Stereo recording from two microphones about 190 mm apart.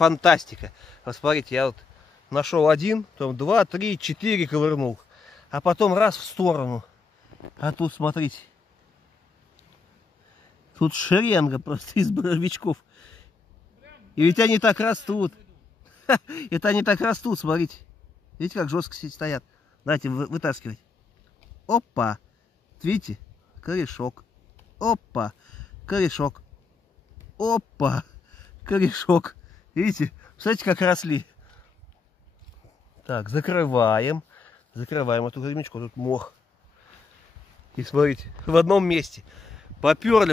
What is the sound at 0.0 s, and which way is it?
Speech, 5° left (ahead or behind).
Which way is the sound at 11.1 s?
15° left (ahead or behind).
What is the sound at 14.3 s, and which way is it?
Speech, 10° left (ahead or behind).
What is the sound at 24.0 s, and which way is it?
Speech, 15° left (ahead or behind).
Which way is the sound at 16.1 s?
10° left (ahead or behind).